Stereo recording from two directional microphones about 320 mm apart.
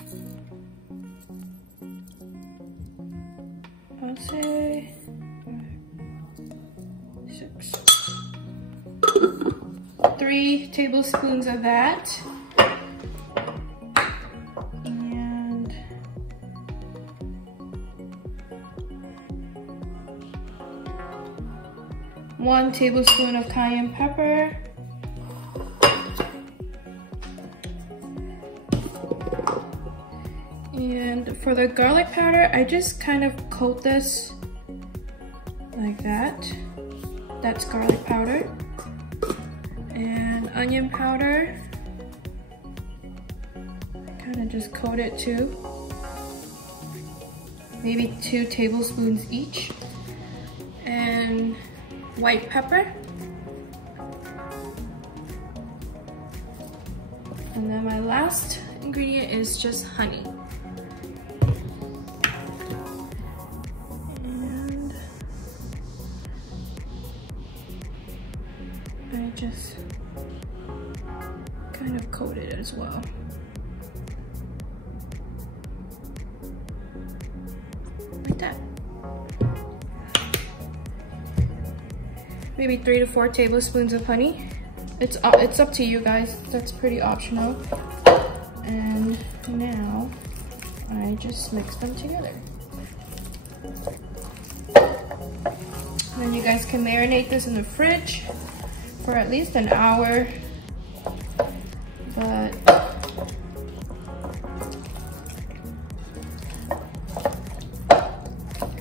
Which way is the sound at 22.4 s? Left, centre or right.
Right.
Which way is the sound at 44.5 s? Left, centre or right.
Right.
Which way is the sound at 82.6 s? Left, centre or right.
Right.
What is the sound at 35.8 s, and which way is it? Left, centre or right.
A woman's voice, right.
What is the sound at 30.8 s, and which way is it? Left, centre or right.
A woman's voice, right.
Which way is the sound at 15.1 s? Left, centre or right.
Right.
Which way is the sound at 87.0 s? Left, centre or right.
Right.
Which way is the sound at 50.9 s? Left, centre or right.
Right.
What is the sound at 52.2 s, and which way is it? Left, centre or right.
Speech, right.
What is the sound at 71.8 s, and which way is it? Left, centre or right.
A woman's voice, right.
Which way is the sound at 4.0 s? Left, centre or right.
Right.